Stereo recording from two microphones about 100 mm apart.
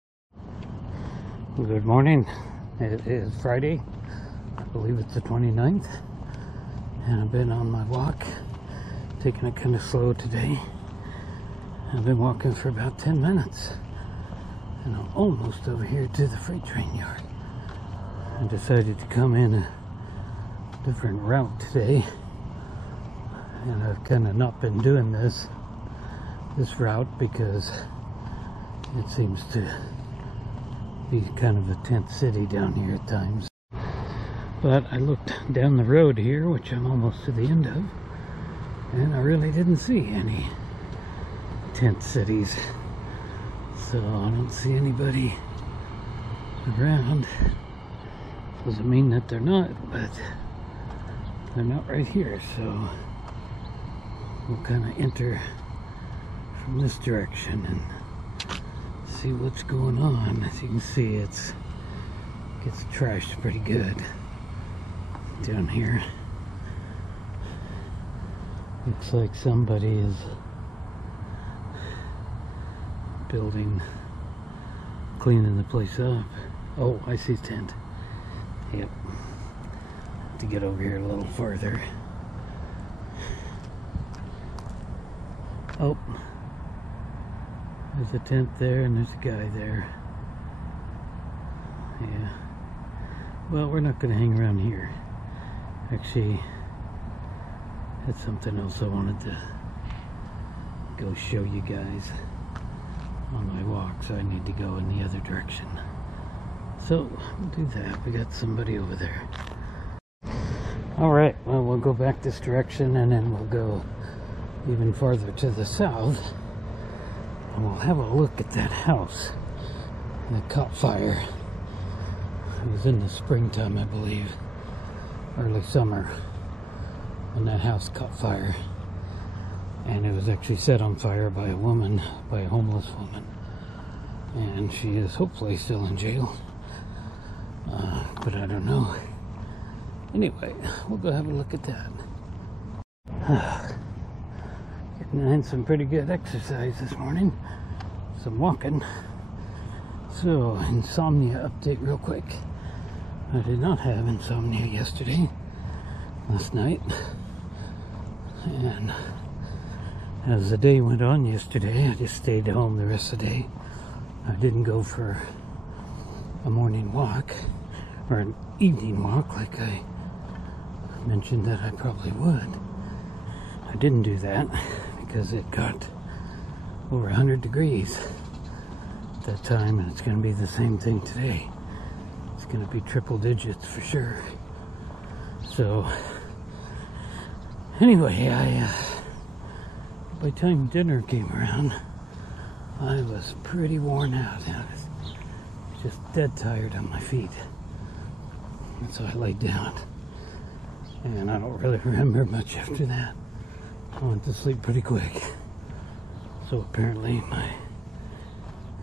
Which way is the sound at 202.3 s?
25° left (ahead or behind).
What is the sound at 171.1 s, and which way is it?
Speech, 55° right (ahead or behind).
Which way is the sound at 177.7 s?
60° right (ahead or behind).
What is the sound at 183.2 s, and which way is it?
Speech, 60° right (ahead or behind).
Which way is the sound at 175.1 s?
65° right (ahead or behind).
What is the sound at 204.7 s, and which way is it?
Speech, 40° left (ahead or behind).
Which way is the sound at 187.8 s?
30° left (ahead or behind).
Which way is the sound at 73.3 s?
25° left (ahead or behind).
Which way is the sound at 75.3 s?
30° left (ahead or behind).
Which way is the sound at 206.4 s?
30° left (ahead or behind).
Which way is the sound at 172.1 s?
25° left (ahead or behind).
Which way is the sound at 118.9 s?
40° left (ahead or behind).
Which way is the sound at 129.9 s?
25° left (ahead or behind).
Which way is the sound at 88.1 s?
25° left (ahead or behind).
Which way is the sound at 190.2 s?
30° left (ahead or behind).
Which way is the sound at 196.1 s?
30° left (ahead or behind).